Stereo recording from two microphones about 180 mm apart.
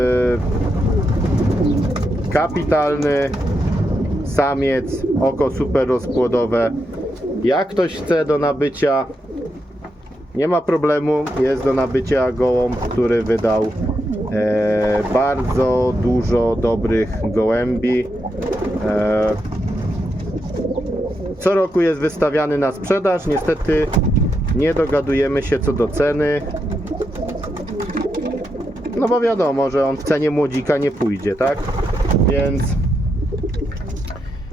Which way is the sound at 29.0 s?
10° left (ahead or behind).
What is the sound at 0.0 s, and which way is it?
Vehicle, 10° left (ahead or behind).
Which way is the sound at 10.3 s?
15° left (ahead or behind).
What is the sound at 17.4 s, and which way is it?
Speech, 10° left (ahead or behind).